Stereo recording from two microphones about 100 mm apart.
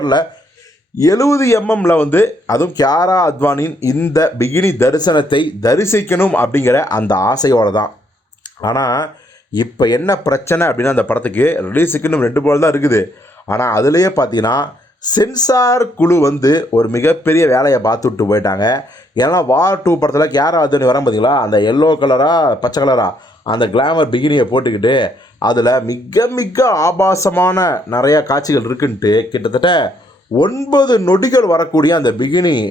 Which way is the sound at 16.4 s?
35° left (ahead or behind).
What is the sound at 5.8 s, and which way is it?
Speech, 25° left (ahead or behind).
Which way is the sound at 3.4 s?
25° left (ahead or behind).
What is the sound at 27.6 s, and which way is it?
Speech, 35° left (ahead or behind).